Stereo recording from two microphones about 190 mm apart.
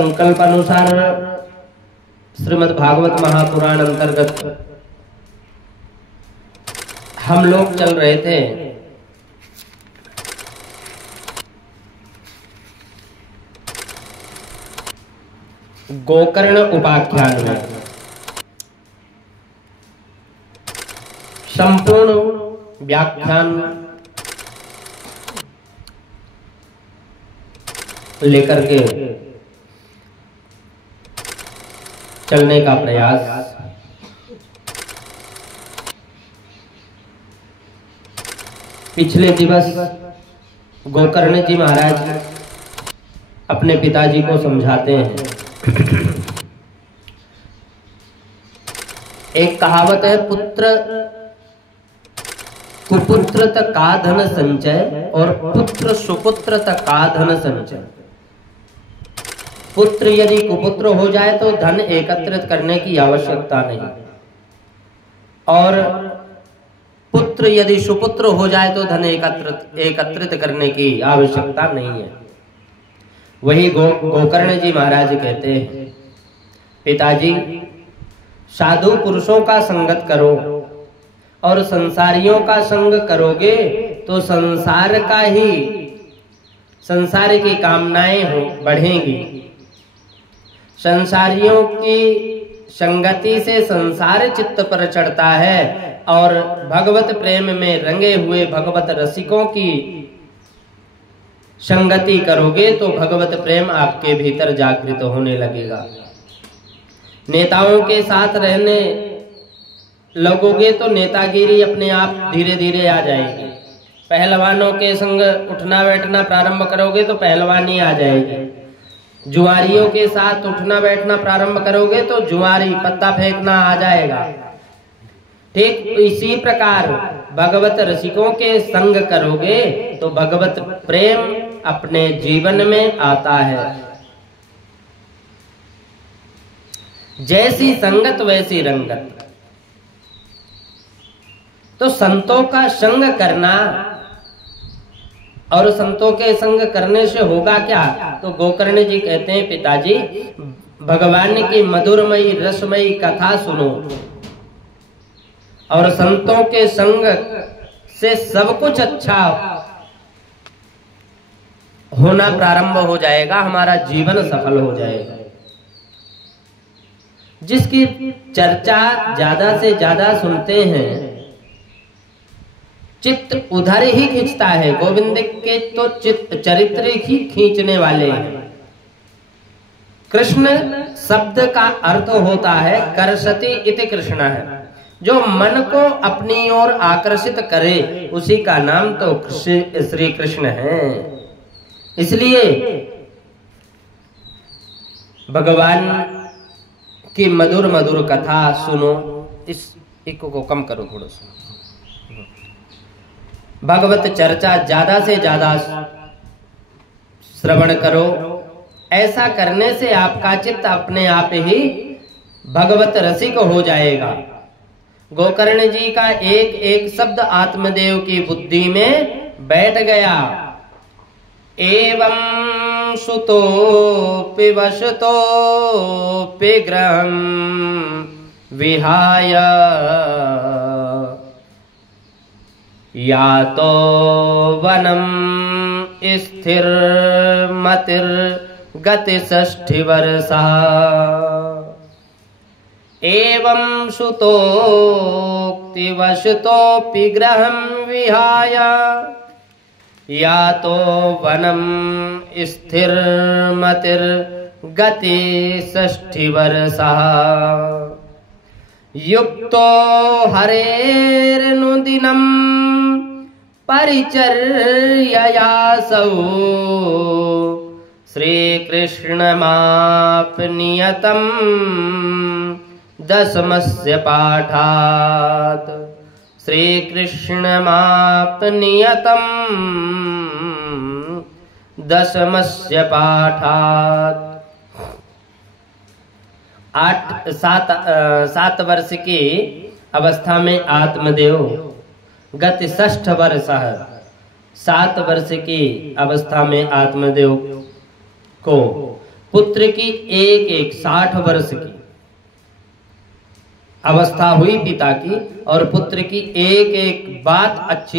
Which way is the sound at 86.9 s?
20° right (ahead or behind).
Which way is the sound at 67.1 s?
20° right (ahead or behind).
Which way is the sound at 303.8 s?
20° right (ahead or behind).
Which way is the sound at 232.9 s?
15° right (ahead or behind).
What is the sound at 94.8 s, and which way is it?
A man's voice, 15° right (ahead or behind).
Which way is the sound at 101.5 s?
20° right (ahead or behind).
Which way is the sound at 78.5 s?
20° right (ahead or behind).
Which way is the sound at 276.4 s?
20° right (ahead or behind).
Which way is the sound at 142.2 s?
25° right (ahead or behind).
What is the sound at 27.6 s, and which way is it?
Typewriter, centre (ahead or behind).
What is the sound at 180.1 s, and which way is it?
A woman's voice, 20° right (ahead or behind).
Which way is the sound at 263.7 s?
20° right (ahead or behind).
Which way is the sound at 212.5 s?
20° right (ahead or behind).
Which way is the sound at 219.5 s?
20° right (ahead or behind).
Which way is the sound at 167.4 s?
20° right (ahead or behind).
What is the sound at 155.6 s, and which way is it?
A man's voice, 25° right (ahead or behind).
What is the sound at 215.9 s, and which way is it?
Mantra, 15° right (ahead or behind).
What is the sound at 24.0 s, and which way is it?
Sewing machine, centre (ahead or behind).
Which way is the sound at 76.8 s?
15° right (ahead or behind).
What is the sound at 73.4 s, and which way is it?
A man's voice, 20° right (ahead or behind).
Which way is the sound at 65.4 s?
20° right (ahead or behind).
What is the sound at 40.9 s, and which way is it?
A man's voice, 20° right (ahead or behind).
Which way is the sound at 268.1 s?
15° right (ahead or behind).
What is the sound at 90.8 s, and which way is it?
A man's voice, 20° right (ahead or behind).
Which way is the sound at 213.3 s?
20° right (ahead or behind).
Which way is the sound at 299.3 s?
25° right (ahead or behind).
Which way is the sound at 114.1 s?
25° right (ahead or behind).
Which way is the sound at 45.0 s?
Centre (ahead or behind).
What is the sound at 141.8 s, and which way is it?
Speech, 25° right (ahead or behind).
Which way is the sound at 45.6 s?
15° right (ahead or behind).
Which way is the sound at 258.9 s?
20° right (ahead or behind).